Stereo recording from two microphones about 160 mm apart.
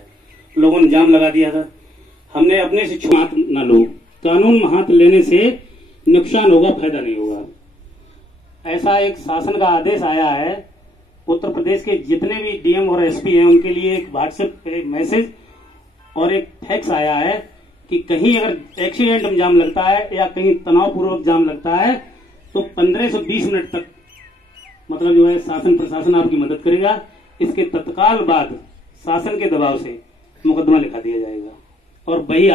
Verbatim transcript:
लोगों ने जाम लगा दिया था। हमने अपने से हाथ न लो, कानून हाथ लेने से नुकसान होगा, फायदा नहीं होगा। ऐसा एक शासन का आदेश आया है। उत्तर प्रदेश के जितने भी डीएम और एसपी हैं उनके लिए एक व्हाट्सएप पे मैसेज और एक फैक्स आया है कि कहीं अगर एक्सीडेंट में जाम लगता है या कहीं तनावपूर्वक जाम लगता है तो पंद्रह से बीस मिनट तक मतलब जो है शासन प्रशासन आपकी मदद करेगा। इसके तत्काल बाद शासन के दबाव से मुकदमा लिखा दिया जाएगा और वही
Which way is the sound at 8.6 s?
30° left (ahead or behind).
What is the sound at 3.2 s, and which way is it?
A man's voice, 40° left (ahead or behind).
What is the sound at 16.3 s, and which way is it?
Speech, 30° left (ahead or behind).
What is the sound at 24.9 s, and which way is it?
A man's voice, 30° left (ahead or behind).